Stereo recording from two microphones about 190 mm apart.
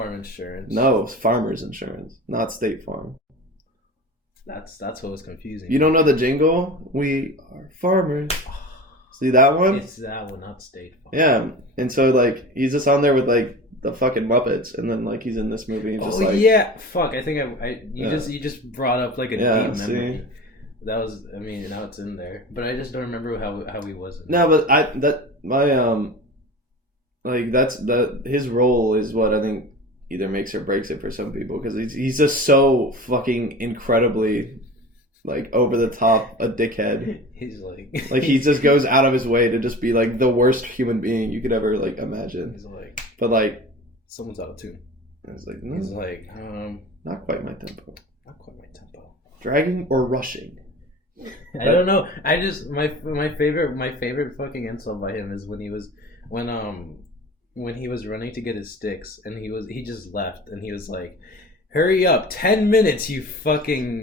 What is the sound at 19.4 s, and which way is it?
Speech, 45° right (ahead or behind).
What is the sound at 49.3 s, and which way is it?
Speech, 45° right (ahead or behind).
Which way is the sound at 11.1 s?
45° right (ahead or behind).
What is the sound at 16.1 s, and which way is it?
Speech, 50° left (ahead or behind).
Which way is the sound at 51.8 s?
50° left (ahead or behind).